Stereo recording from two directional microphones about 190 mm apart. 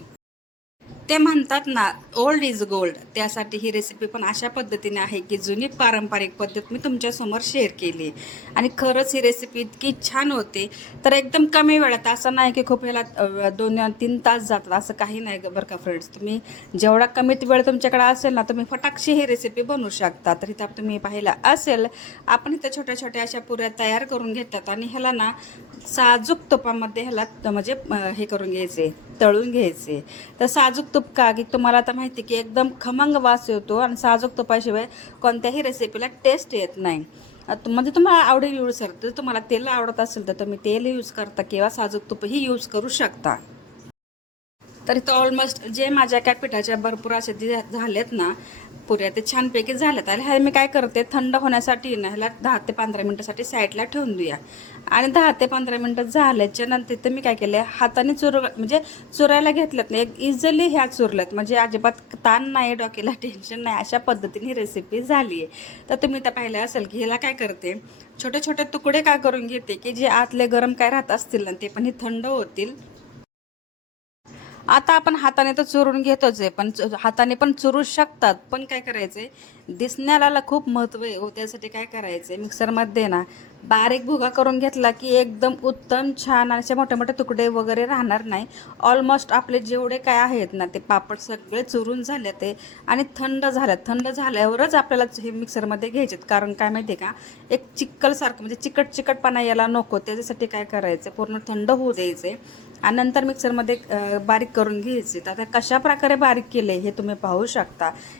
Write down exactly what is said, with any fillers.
ते म्हणतात ना, ओल्ड इज गोल्ड. त्यासाठी ही रेसिपी पण अशा पद्धतीने आहे की जुनी पारंपरिक पद्धत मी तुमच्यासमोर शेअर केली आणि खरंच ही रेसिपी इतकी छान होते. तर एकदम कमी वेळात, असं नाही की खूप ह्याला दोन तीन तास जातात, असं काही नाही बरं का फ्रेंड्स. तुम्ही जेवढा कमीत वेळ तुमच्याकडे असेल ना, तुम्ही फटाकशी ही रेसिपी बनवू शकता. तर इथं तुम्ही पाहिलं असेल, आपण इथं छोट्या छोट्या अशा पुऱ्या तयार करून घेतात आणि ह्याला ना साजूक तुपामध्ये ह्याला म्हणजे हे करून घ्यायचे, तळून घ्यायचे. तर साजूक तूप का की तुम्हाला आता माहिती की एकदम खमंग वास येतो आणि साजूक तुपाशिवाय कोणत्याही रेसिपीला टेस्ट येत नाही. म्हणजे तुम्हाला आवडेल यूज करतो. जर तुम्हाला तेल आवडत असेल तर तुम्ही तेल यूज करता किंवा साजूक तुपही यूज करू शकता. तर इथं ऑलमोस्ट जे माझ्या काय पिठाच्या भरपूर असे जे झालेत ना पुऱ्या, ते छानपैकी झाल्यात. आणि ह्या मी काय करते, थंड होण्यासाठी ना ह्याला दहा ते पंधरा मिनटासाठी साईडला ठेवून देऊया. आणि दहा ते पंधरा मिनटं झाल्याच्या नंतर तर मी काय केलं, हाताने चुर म्हणजे चुरायला घेतल्यात ना, एक इझिली ह्या चुरल्यात. म्हणजे अजिबात ताण नाही, डोक्याला टेन्शन नाही, अशा पद्धतीने ही रेसिपी झाली आहे. तर तुम्ही तर पाहिलं असेल की ह्याला काय करते, छोटे छोटे तुकडे काय करून घेते की जे आतले गरम काय राहत असतील ना ते पण हे थंड होतील. आता आपण हाताने तर चुरून घेतोच आहे, पण हाताने पण चुरू शकतात. पण काय करायचं आहे, दिसण्याला खूप महत्त्व आहे हो. त्यासाठी काय करायचं आहे, मिक्सरमध्ये ना बारीक भुगा करून घेतला की एकदम उत्तम छान असे मोठे मोठे तुकडे वगैरे राहणार नाही. ऑलमोस्ट आपले जेवढे काय आहेत ना ते पापड सगळे चुरून झाले ते आणि थंड झाल्यात. थंड झाल्यावरच आपल्याला हे मिक्सरमध्ये घ्यायचे. कारण काय माहिती आहे का, एक चिक्कलसारखं म्हणजे चिकट चिकटपणा यायला नको. त्याच्यासाठी काय करायचं, पूर्ण थंड होऊ द्यायचे आणि नंतर मिक्सरमध्ये बारीक करून घ्यायचे. आता कशा प्रकारे बारीक केले हे तुम्ही पाहू शकता.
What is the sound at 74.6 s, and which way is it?
Speech, 50° left (ahead or behind).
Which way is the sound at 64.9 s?
35° left (ahead or behind).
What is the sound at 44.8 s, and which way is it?
A woman's voice, 45° left (ahead or behind).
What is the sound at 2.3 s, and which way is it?
A woman's voice, 45° left (ahead or behind).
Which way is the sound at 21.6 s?
40° left (ahead or behind).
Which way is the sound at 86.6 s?
35° left (ahead or behind).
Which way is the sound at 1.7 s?
5° right (ahead or behind).